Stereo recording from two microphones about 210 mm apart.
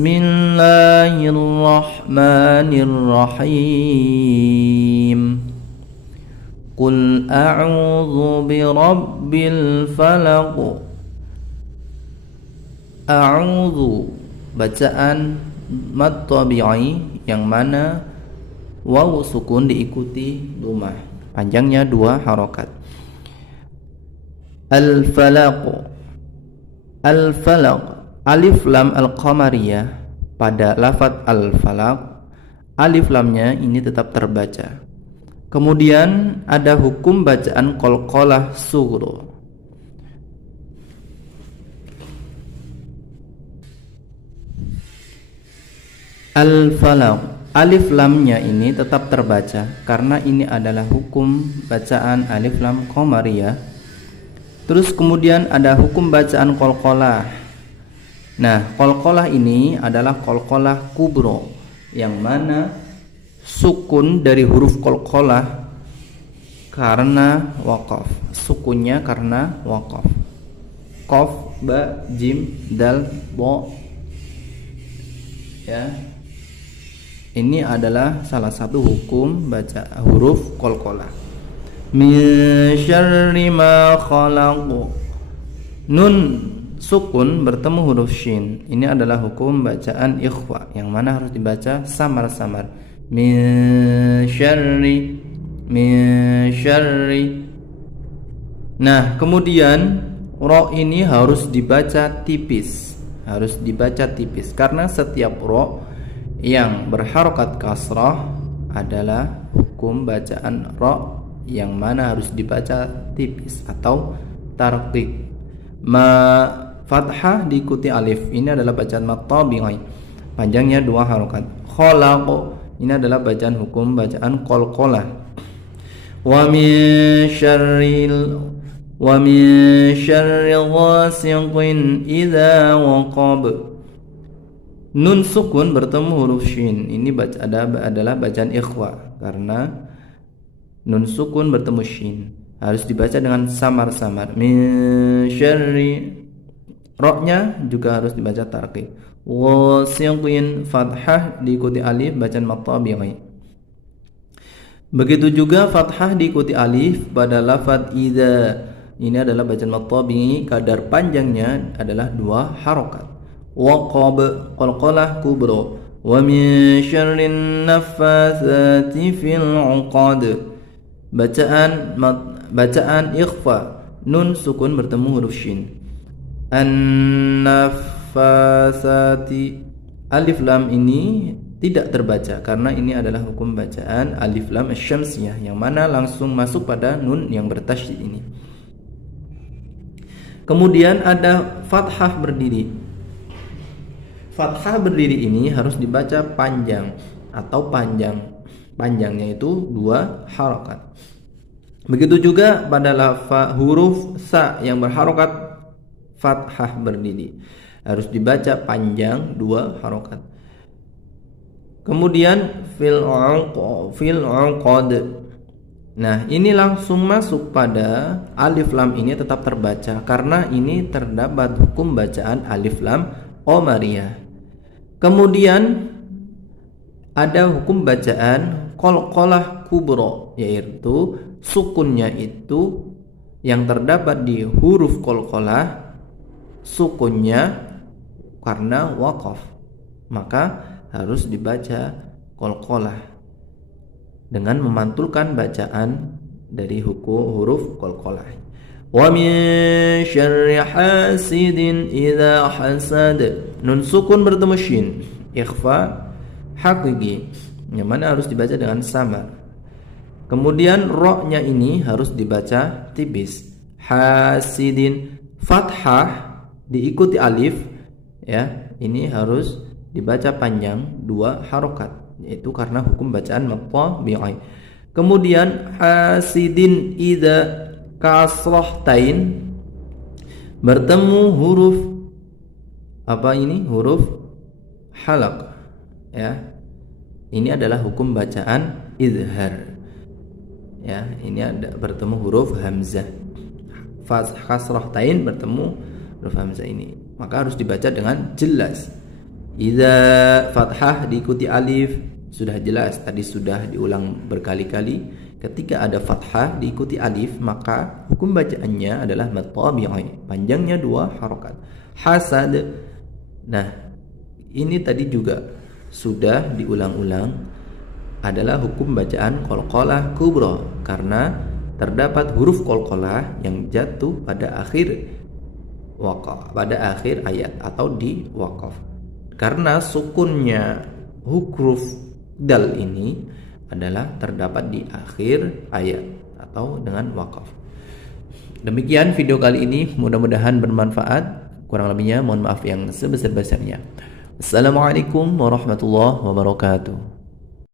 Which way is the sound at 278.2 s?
60° left (ahead or behind).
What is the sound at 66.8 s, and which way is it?
A man's voice, 55° left (ahead or behind).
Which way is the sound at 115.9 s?
55° left (ahead or behind).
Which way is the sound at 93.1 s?
50° left (ahead or behind).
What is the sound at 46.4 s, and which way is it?
A man's voice, 55° left (ahead or behind).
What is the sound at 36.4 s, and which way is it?
A man's voice, 55° left (ahead or behind).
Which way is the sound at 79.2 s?
55° left (ahead or behind).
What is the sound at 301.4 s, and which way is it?
A man's voice, 60° left (ahead or behind).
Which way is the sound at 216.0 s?
60° left (ahead or behind).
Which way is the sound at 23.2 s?
60° left (ahead or behind).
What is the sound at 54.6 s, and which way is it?
A man's voice, 55° left (ahead or behind).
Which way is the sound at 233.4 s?
55° left (ahead or behind).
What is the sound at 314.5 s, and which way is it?
A man's voice, 60° left (ahead or behind).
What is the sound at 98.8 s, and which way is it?
A man's voice, 55° left (ahead or behind).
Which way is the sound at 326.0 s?
55° left (ahead or behind).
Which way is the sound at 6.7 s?
50° left (ahead or behind).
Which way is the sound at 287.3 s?
60° left (ahead or behind).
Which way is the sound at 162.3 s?
55° left (ahead or behind).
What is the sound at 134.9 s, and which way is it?
Mantra, 55° left (ahead or behind).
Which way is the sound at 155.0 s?
60° left (ahead or behind).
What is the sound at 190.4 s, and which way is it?
A man's voice, 60° left (ahead or behind).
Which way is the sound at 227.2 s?
55° left (ahead or behind).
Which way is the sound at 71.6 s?
60° left (ahead or behind).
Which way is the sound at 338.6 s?
50° left (ahead or behind).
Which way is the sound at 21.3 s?
60° left (ahead or behind).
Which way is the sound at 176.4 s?
55° left (ahead or behind).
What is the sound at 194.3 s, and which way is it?
A man's voice, 50° left (ahead or behind).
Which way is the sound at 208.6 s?
55° left (ahead or behind).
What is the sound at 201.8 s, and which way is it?
A man's voice, 60° left (ahead or behind).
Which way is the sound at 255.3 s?
60° left (ahead or behind).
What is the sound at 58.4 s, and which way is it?
Speech, 55° left (ahead or behind).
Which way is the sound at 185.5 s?
55° left (ahead or behind).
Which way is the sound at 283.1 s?
55° left (ahead or behind).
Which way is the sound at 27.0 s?
60° left (ahead or behind).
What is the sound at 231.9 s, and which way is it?
A man's voice, 55° left (ahead or behind).